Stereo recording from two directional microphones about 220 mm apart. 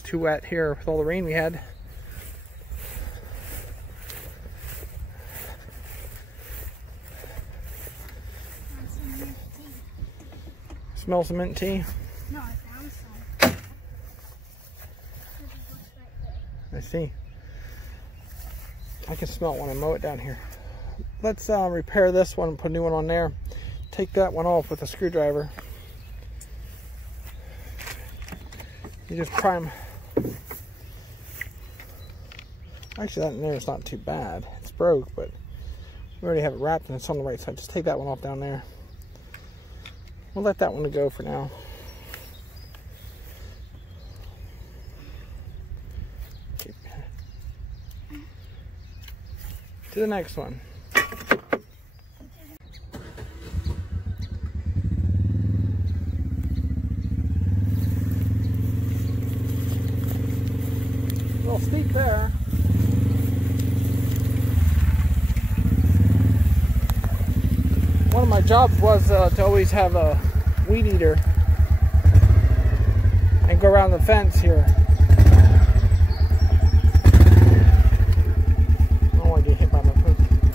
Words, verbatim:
too wet here with all the rain we had. Smell some mint tea? No, I found some. I see. I can smell it when I mow it down here. Let's uh, repair this one and put a new one on there. Take that one off with a screwdriver. You just prime. Actually, that in there is not too bad. It's broke, but we already have it wrapped and it's on the right side. Just take that one off down there. We'll let that one go for now. Okay. To the next one. A little steep there. One of my jobs was uh, to always have a weed eater and go around the fence here.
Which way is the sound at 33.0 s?
15° left (ahead or behind).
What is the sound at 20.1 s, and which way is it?
Speech, 15° left (ahead or behind).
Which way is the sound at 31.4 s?
Centre (ahead or behind).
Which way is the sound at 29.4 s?
10° left (ahead or behind).